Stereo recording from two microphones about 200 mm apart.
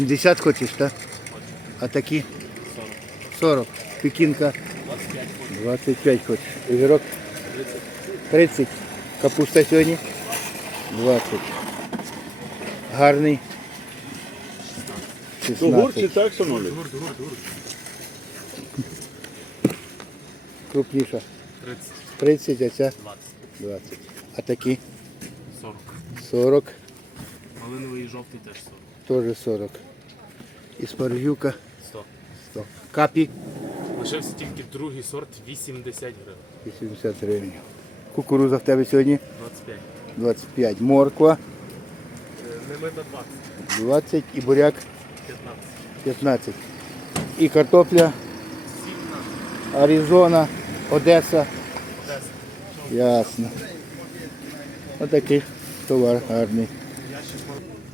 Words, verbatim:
пятьдесят хочешь, да? А такие? сорок. Пекинка? двадцать пять хочешь. Огурок? тридцать. Капуста сегодня? двадцать. Гарный? шестнадцать. Так, шановні? Крупніша? тридцять. тридцять, а ця? двадцать. А такі? сорок. сорок. Малиновий і жовтий теж сорок. Теж сорок. І спаржюка? сто. сто. Капі? Лишився тільки другий сорт, вісімдесят гривень. вісімдесят гривень. Кукуруза в тебе сьогодні? двадцять п'ять. двадцять п'ять. Морква? Немита двадцять. двадцять. І буряк? п'ятнадцять. п'ятнадцять. І картопля? сімнадцять. Аризона, Одеса? Одеса. Ясно. Отакий товар гарний.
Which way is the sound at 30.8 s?
Centre (ahead or behind).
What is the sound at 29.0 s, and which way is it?
Speech, centre (ahead or behind).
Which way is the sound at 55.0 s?
5° left (ahead or behind).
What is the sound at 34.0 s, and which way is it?
Speech, 25° left (ahead or behind).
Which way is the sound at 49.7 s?
10° right (ahead or behind).